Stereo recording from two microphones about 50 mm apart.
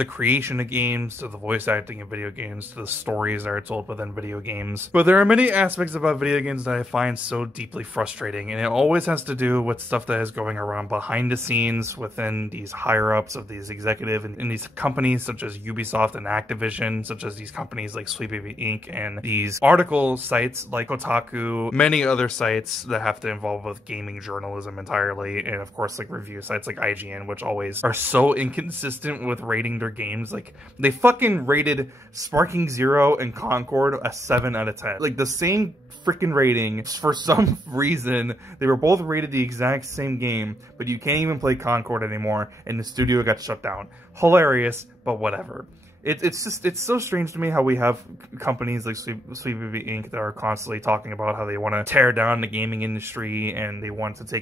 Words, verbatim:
the creation of games, to the voice acting in video games, to the stories that are told within video games. But there are many aspects about video games that I find so deeply frustrating, and it always has to do with stuff that is going around behind the scenes within these higher-ups of these executive in, in these companies such as Ubisoft and Activision, such as these companies like Sweet Baby Incorporated, and these article sites like Kotaku, many other sites that have to involve with gaming journalism entirely, and of course like review sites like I G N, which always are so inconsistent with rating their games. Like, they fucking rated Sparking Zero and Concord a seven out of ten. Like, the same freaking rating. For some reason, they were both rated the exact same game, but you can't even play Concord anymore, and the studio got shut down. Hilarious, but whatever. It, it's just, it's so strange to me how we have companies like Sweet, Sweet Baby Incorporated that are constantly talking about how they want to tear down the gaming industry and they want to take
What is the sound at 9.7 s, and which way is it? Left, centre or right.
Speech, right.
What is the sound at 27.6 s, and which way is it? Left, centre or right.
Speech, right.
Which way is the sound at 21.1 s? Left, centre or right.
Right.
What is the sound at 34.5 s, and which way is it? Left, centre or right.
Speech, right.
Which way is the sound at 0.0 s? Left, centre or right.
Right.